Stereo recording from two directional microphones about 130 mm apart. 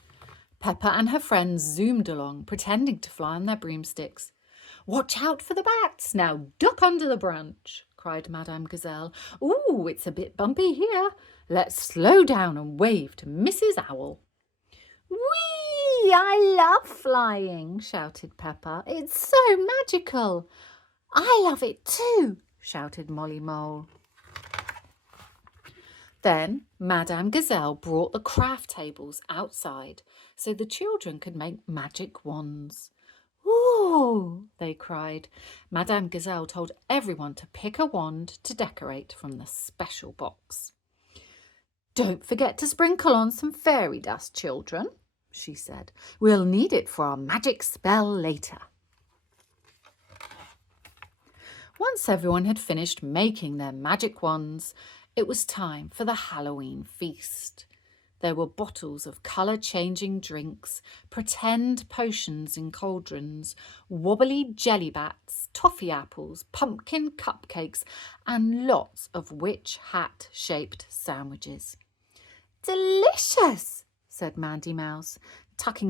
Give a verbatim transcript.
Peppa and her friends zoomed along, pretending to fly on their broomsticks. "Watch out for the bats! Now duck under the branch!" cried Madame Gazelle. "Ooh, it's a bit bumpy here. Let's slow down and wave to Missus Owl." "Whee! I love flying," shouted Peppa. "It's so magical." "I love it too," shouted Molly Mole. Then Madame Gazelle brought the craft tables outside so the children could make magic wands. "Ooh!" they cried. Madame Gazelle told everyone to pick a wand to decorate from the special box. "Don't forget to sprinkle on some fairy dust, children," she said. "We'll need it for our magic spell later." Once everyone had finished making their magic wands, it was time for the Halloween feast. There were bottles of colour-changing drinks, pretend potions in cauldrons, wobbly jelly bats, toffee apples, pumpkin cupcakes, and lots of witch hat-shaped sandwiches. "Delicious," said Mandy Mouse, tucking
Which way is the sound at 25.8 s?
35° left (ahead or behind).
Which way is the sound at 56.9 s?
35° left (ahead or behind).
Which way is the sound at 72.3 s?
30° left (ahead or behind).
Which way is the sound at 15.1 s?
45° left (ahead or behind).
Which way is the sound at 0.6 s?
35° left (ahead or behind).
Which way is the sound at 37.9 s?
45° left (ahead or behind).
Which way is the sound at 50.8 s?
15° left (ahead or behind).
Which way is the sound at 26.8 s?
30° left (ahead or behind).